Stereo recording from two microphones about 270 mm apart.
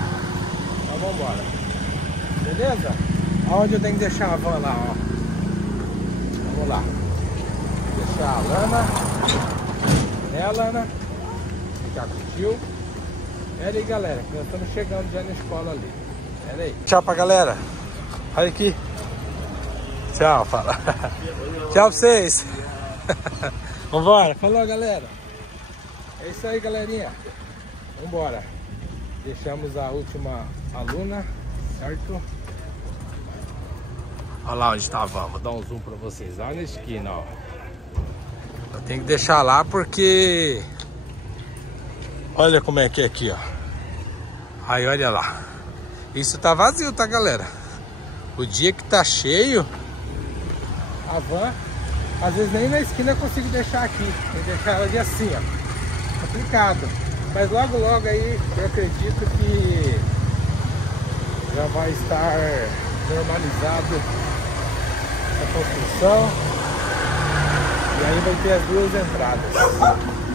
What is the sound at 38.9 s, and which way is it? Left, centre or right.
Speech, centre.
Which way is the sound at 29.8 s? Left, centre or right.
Centre.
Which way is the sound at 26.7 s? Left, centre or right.
Centre.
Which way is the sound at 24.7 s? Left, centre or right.
Centre.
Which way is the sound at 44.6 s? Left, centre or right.
Centre.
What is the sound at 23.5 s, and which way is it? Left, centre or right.
Speech, left.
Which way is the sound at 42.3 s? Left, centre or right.
Left.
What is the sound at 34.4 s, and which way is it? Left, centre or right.
Speech, centre.